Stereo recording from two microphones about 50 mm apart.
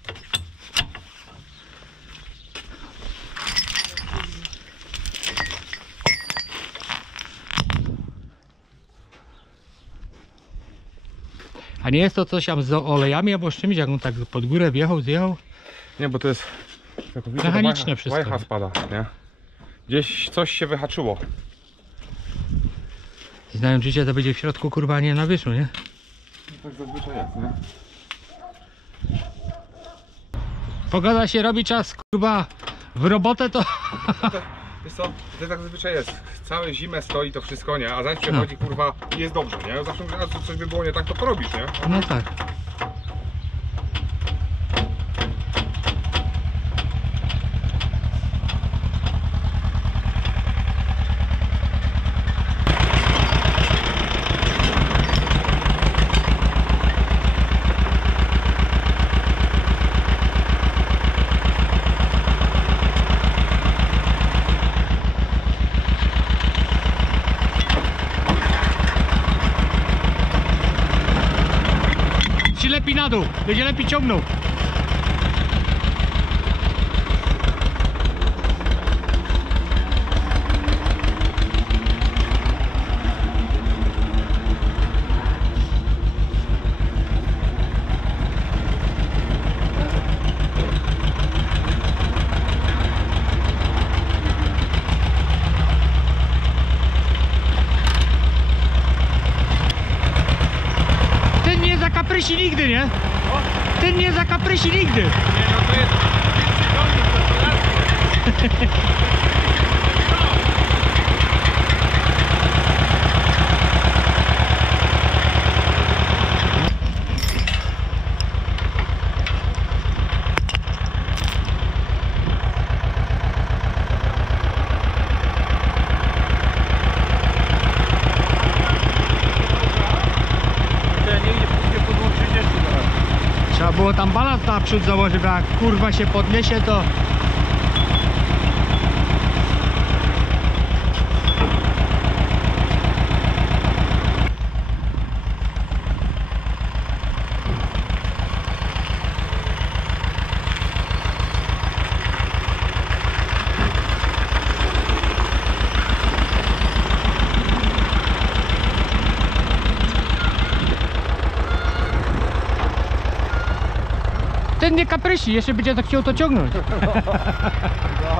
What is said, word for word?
A nie jest to coś tam z olejami albo z czymś, jak on tak pod górę wjechał, zjechał? Nie, bo to jest mechaniczne wszystko. Wajcha spada, nie? Gdzieś coś się wyhaczyło. Znając życie, to będzie w środku, kurwa, nie na wierzchu, nie? No tak zazwyczaj jest, nie? Pogoda się robi, czas, kurwa, w robotę to... Wiesz co, to tak zazwyczaj jest. Całe zimę stoi to wszystko, nie? A zanim przechodzi, no. Kurwa, i jest dobrze, nie? Zawsze mówię, że coś by było nie tak, to porobisz, nie? No tak. Lepiej na dół, będzie lepiej ciągnął. Zakaprysi nigdy, nie? O? Ten nie zakaprysi nigdy. Nie, no to jest trzeba było tam balans naprzód założyć, jak kurwa się podniesie, to... Ten nie kaprysi, jeszcze będzie tak chciał to ciągnąć.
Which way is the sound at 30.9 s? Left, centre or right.
Centre.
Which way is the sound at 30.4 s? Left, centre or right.
Right.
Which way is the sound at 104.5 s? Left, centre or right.
Centre.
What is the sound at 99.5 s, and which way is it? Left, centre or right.
Vehicle, right.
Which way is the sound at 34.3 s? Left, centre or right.
Right.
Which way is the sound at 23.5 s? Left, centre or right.
Centre.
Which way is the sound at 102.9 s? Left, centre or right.
Right.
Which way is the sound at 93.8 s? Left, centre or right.
Right.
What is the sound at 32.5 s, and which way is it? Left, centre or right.
Speech, right.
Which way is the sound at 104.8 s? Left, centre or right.
Right.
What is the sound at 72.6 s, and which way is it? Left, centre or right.
Speech, centre.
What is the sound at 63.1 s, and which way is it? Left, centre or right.
Vehicle, right.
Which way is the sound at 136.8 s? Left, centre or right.
Right.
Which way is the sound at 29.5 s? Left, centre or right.
Right.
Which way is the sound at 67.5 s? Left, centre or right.
Right.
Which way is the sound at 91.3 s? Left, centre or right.
Right.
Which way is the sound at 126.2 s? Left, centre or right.
Centre.